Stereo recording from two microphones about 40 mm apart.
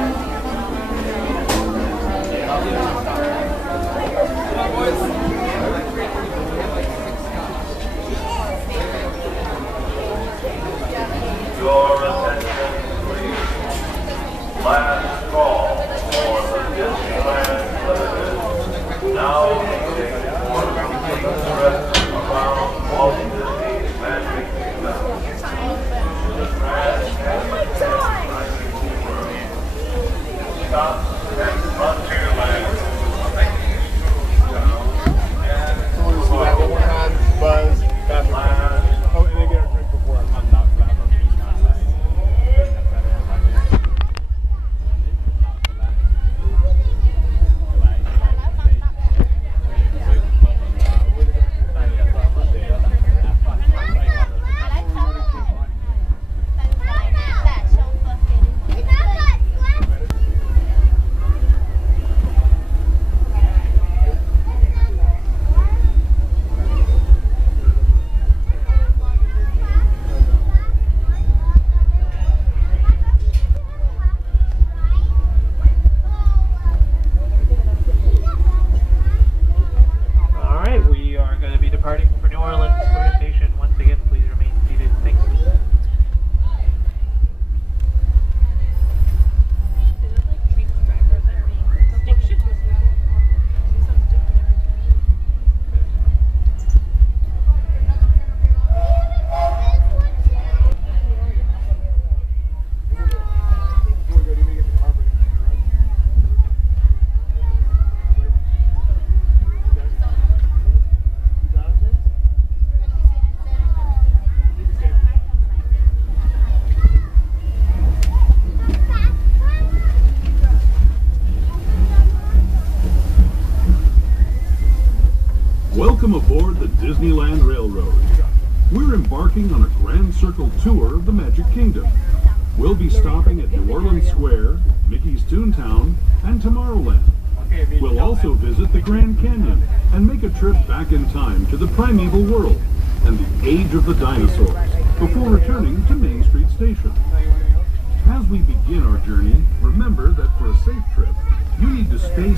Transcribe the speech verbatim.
Your attention, please. Last call for the Disneyland Limited. Now moving for the complete trip around Walt Disney Magic Kingdom. The Grand Canyon World. Stop at Frontierland. And so we see that one more time. Buzz. That's last. Oh, and they get a drink before I'm not flat. Welcome aboard the Disneyland Railroad. We're embarking on a Grand Circle tour of the Magic Kingdom. We'll be stopping at New Orleans Square, Mickey's Toontown, and Tomorrowland. We'll also visit the Grand Canyon and make a trip back in time to the primeval world and the age of the dinosaurs before returning to Main Street Station. As we begin our journey, remember that for a safe trip, you need to stay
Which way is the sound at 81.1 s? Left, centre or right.
Centre.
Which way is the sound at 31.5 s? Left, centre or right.
Centre.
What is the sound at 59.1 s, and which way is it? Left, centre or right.
Children playing, centre.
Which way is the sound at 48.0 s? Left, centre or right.
Right.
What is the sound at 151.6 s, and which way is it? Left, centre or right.
Speech, centre.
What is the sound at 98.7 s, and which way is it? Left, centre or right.
Whale vocalization, centre.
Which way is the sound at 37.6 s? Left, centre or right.
Centre.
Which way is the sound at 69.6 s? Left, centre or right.
Right.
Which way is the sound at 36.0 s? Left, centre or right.
Right.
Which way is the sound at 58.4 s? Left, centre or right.
Centre.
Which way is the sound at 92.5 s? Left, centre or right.
Centre.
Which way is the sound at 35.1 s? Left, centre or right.
Centre.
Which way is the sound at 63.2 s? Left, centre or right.
Centre.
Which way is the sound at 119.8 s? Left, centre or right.
Centre.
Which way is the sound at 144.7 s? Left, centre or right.
Right.